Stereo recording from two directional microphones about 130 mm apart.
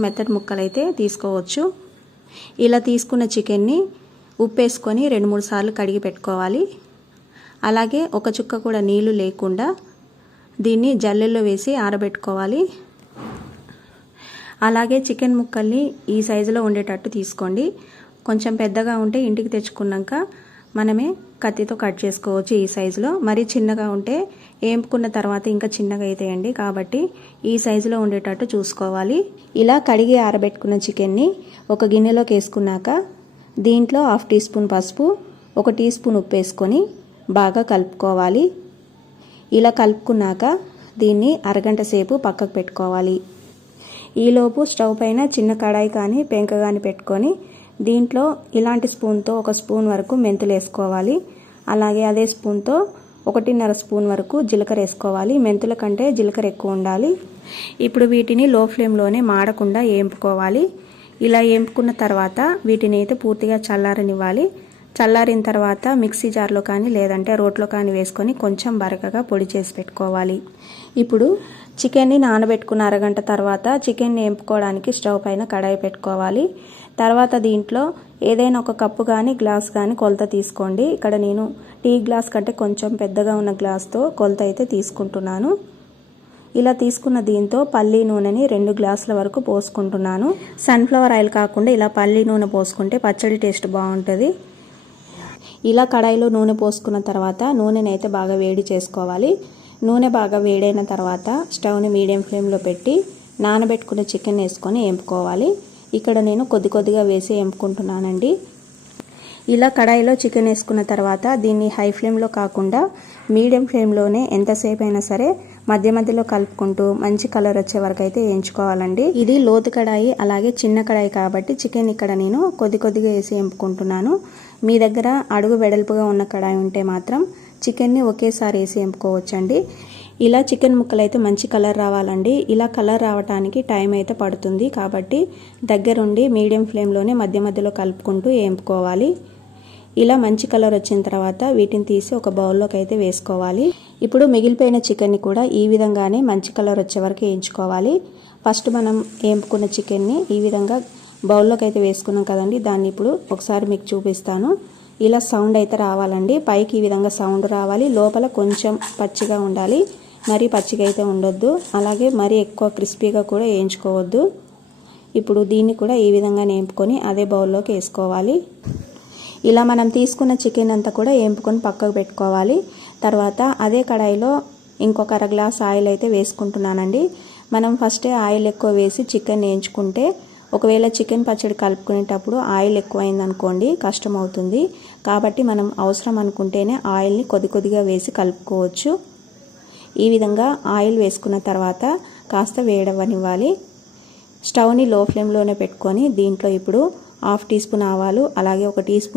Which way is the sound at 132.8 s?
50° left (ahead or behind).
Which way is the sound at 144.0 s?
30° left (ahead or behind).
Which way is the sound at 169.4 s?
25° left (ahead or behind).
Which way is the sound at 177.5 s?
35° left (ahead or behind).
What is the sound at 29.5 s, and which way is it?
A woman's voice, 30° left (ahead or behind).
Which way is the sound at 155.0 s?
40° left (ahead or behind).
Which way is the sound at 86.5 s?
20° left (ahead or behind).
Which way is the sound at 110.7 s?
35° left (ahead or behind).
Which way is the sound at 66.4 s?
40° left (ahead or behind).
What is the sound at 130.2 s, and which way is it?
A woman's voice, 50° left (ahead or behind).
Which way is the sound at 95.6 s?
30° left (ahead or behind).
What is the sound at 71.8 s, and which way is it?
A woman's voice, centre (ahead or behind).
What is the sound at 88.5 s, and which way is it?
Speech, 15° left (ahead or behind).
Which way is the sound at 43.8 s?
15° left (ahead or behind).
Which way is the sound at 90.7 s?
35° left (ahead or behind).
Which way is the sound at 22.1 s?
10° left (ahead or behind).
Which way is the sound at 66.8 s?
25° left (ahead or behind).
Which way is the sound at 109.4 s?
35° left (ahead or behind).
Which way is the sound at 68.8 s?
40° left (ahead or behind).